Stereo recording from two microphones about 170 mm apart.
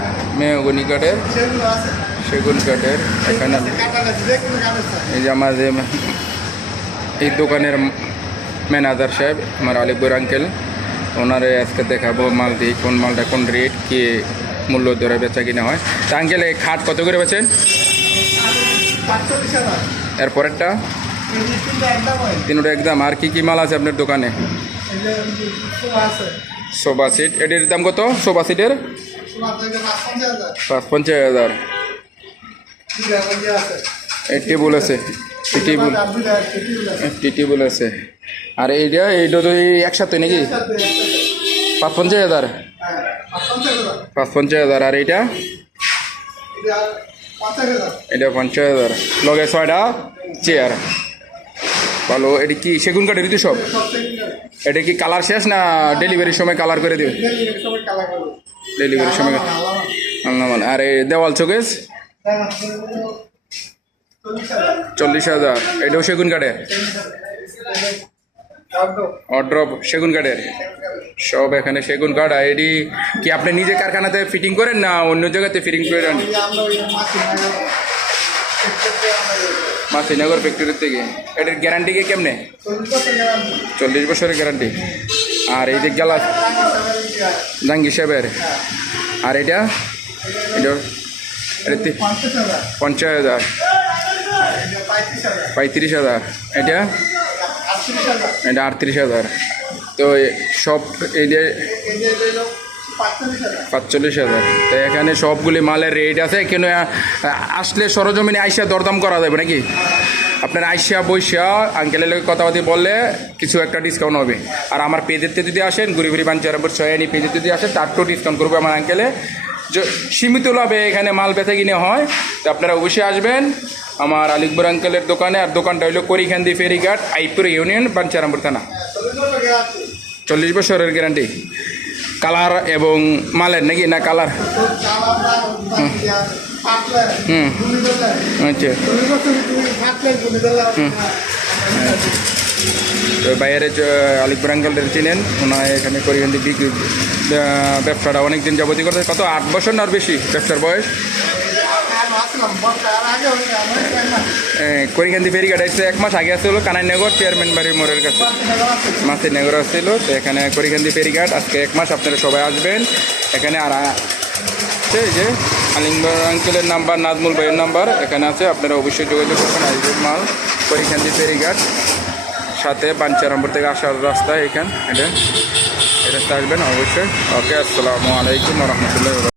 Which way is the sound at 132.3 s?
5° right (ahead or behind).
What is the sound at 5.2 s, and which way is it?
Speech, 15° right (ahead or behind).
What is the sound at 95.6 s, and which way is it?
A man's voice, 10° right (ahead or behind).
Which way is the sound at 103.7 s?
10° right (ahead or behind).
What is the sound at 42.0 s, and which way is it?
A man's voice, 25° right (ahead or behind).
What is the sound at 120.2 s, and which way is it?
A man's voice, 20° right (ahead or behind).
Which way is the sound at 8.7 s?
5° right (ahead or behind).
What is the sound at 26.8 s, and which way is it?
Speech, 10° right (ahead or behind).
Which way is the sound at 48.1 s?
5° right (ahead or behind).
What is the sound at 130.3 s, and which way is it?
A man's voice, centre (ahead or behind).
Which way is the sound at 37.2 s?
10° left (ahead or behind).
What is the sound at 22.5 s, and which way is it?
Speech, 15° right (ahead or behind).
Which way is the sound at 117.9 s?
15° right (ahead or behind).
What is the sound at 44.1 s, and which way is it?
Speech, 5° right (ahead or behind).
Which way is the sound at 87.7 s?
20° right (ahead or behind).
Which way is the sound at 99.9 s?
20° right (ahead or behind).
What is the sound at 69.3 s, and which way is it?
Speech, 5° right (ahead or behind).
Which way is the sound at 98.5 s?
5° right (ahead or behind).